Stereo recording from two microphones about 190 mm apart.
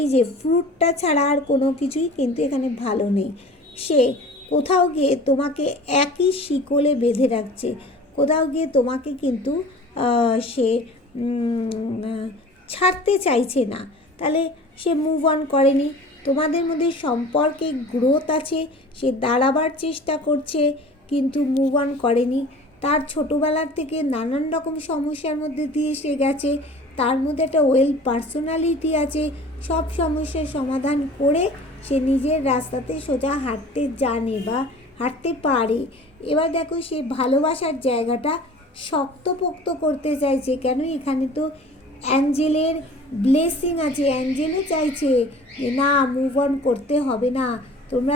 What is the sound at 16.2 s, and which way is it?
A woman's voice, 30° left (ahead or behind).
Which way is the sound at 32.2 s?
30° left (ahead or behind).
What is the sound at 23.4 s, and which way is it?
A woman's voice, 30° left (ahead or behind).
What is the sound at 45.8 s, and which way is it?
A woman's voice, 35° left (ahead or behind).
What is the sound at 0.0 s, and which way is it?
A woman's voice, 35° left (ahead or behind).